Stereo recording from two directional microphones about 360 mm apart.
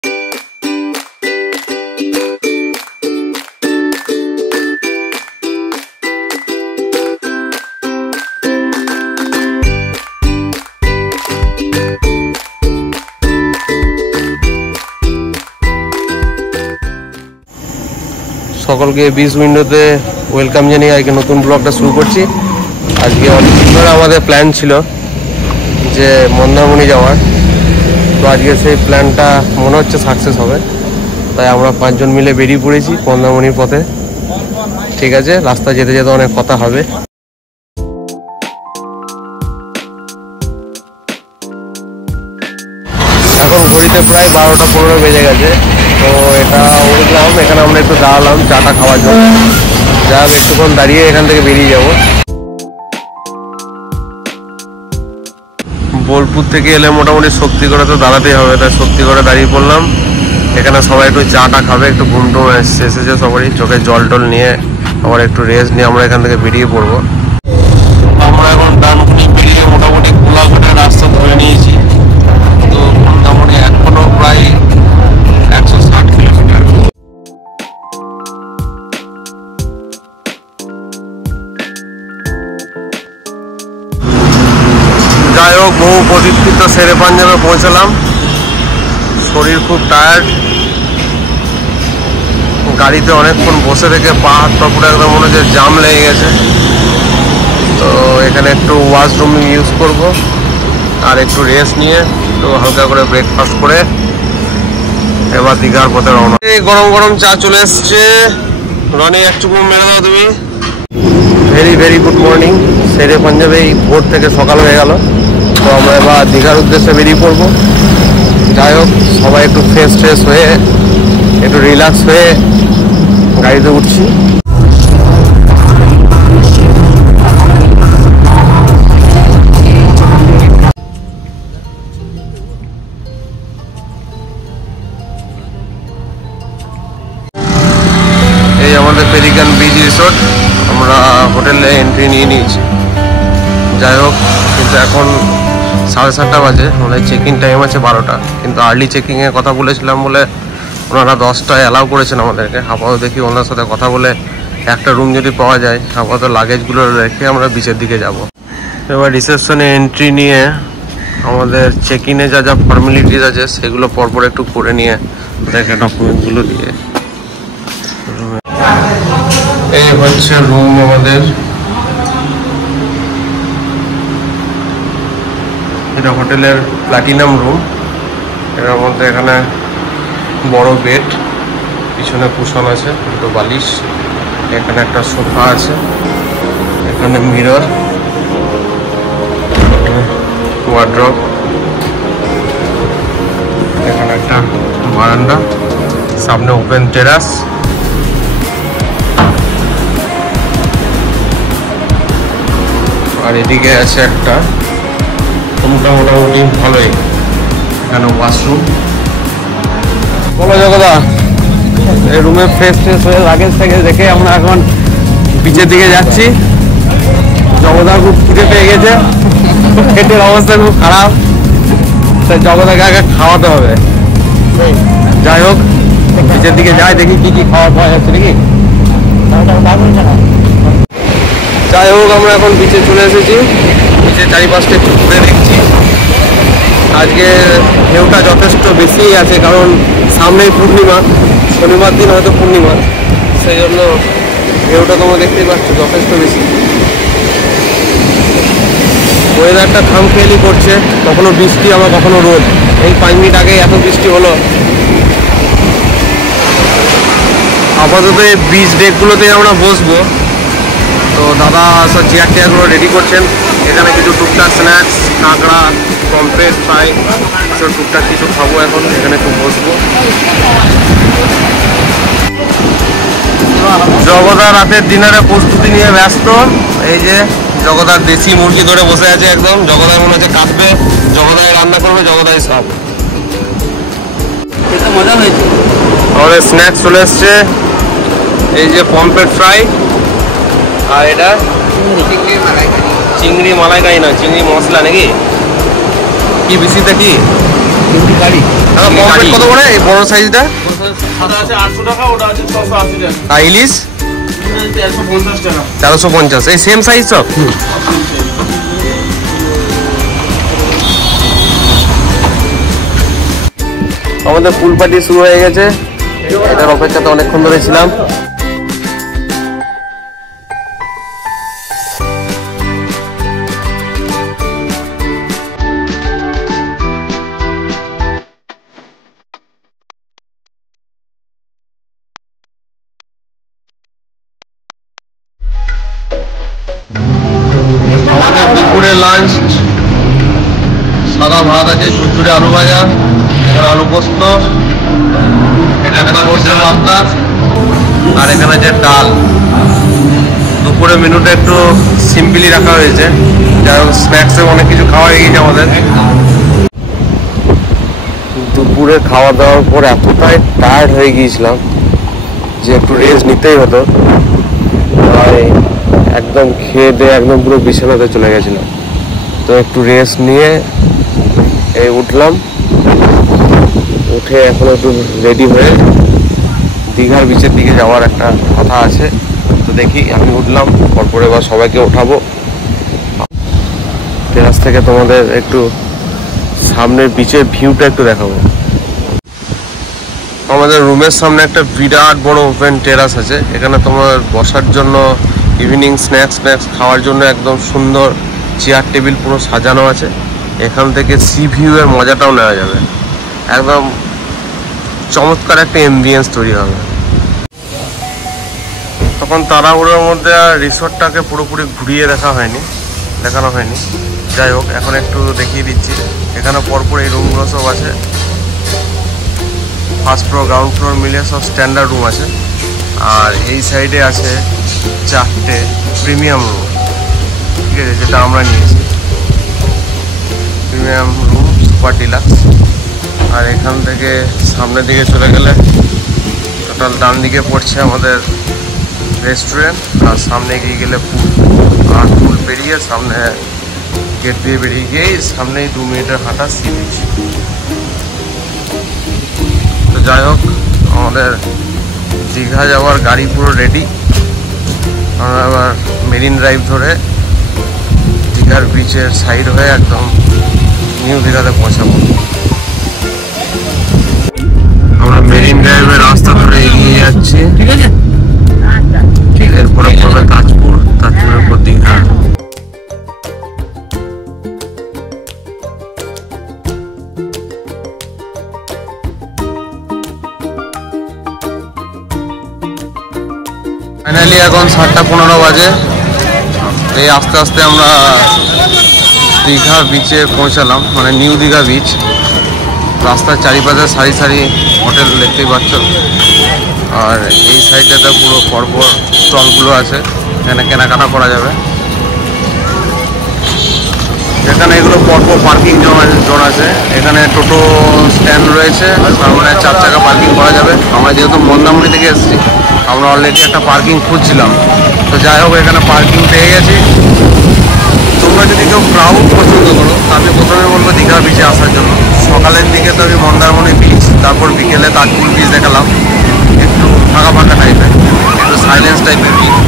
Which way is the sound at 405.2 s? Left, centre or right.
Centre.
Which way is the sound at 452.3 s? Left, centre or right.
Centre.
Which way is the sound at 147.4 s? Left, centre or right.
Centre.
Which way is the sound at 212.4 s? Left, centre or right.
Centre.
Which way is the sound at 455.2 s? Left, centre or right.
Centre.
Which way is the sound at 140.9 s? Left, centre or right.
Centre.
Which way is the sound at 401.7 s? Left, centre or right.
Centre.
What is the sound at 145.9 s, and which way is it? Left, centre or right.
A man's voice, centre.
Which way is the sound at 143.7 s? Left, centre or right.
Centre.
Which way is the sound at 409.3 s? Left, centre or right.
Centre.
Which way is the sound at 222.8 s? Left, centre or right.
Centre.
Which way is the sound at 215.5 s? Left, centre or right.
Centre.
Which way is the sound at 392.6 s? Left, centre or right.
Centre.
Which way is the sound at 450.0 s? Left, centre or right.
Centre.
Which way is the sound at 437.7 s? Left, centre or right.
Centre.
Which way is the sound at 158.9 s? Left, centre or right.
Centre.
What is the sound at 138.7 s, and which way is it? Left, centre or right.
Speech, centre.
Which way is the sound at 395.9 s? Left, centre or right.
Centre.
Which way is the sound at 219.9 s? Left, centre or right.
Centre.